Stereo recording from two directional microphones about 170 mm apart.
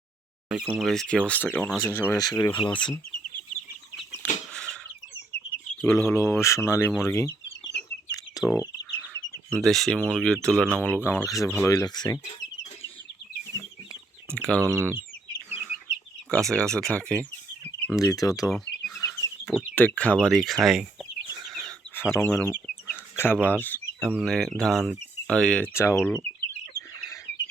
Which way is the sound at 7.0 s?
15° left (ahead or behind).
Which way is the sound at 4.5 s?
5° left (ahead or behind).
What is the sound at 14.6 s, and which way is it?
Speech, 15° right (ahead or behind).